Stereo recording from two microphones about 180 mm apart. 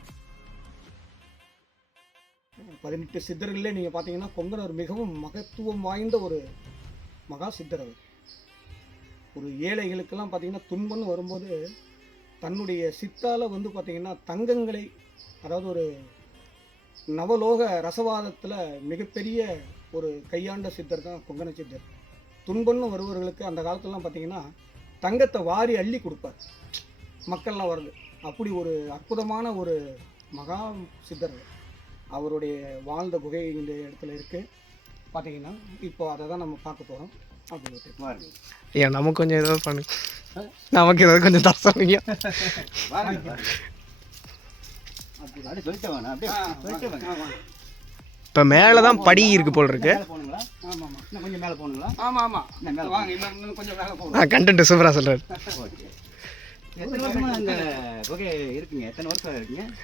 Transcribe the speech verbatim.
பதினெட்டு சித்தர்களே நீங்கள் பார்த்தீங்கன்னா கொங்கணவர் மிகவும் மகத்துவம் வாய்ந்த ஒரு மகா சித்தர் அவர். ஒரு ஏழைகளுக்கெல்லாம் பார்த்தீங்கன்னா துன்பம்னு வரும்போது தன்னுடைய சித்தால் வந்து பார்த்திங்கன்னா தங்கங்களை, அதாவது ஒரு நவலோக ரசவாதத்தில் மிகப்பெரிய ஒரு கையாண்ட சித்தர் தான் கொங்கண சித்தர். துன்பம்னு வருவர்களுக்கு அந்த காலத்துலலாம் பார்த்திங்கன்னா தங்கத்தை வாரி அள்ளி கொடுப்பார், மக்கள்லாம் வருது. அப்படி ஒரு அற்புதமான ஒரு மகா சித்தர். அவருடைய வாழ்ந்த குகை இந்த இடத்துல இருக்குது பார்த்தீங்கன்னா. இப்போ அதை தான் நம்ம பார்க்க போகிறோம். அப்படி ஏன் நமக்கு கொஞ்சம் ஏதாவது பண்ணு, நமக்கு ஏதாவது கொஞ்சம் தர சொன்னீங்க. இப்போ மேலே தான் படி இருக்குது போல் இருக்கு. கொஞ்சம் மேலே போகணுங்களா? ஆமாம் ஆமாம், இன்னும் கொஞ்சம் மேலே போகணும். கண்டென்ட் சூப்பராக சொல்கிறார். எத்தனை வருஷமா அந்த குகை இருக்குங்க? எத்தனை வருஷம் இருக்குங்க?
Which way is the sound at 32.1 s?
5° right (ahead or behind).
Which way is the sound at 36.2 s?
Centre (ahead or behind).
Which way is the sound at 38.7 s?
15° left (ahead or behind).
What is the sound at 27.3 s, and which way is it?
A man's voice, 10° right (ahead or behind).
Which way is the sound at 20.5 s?
10° right (ahead or behind).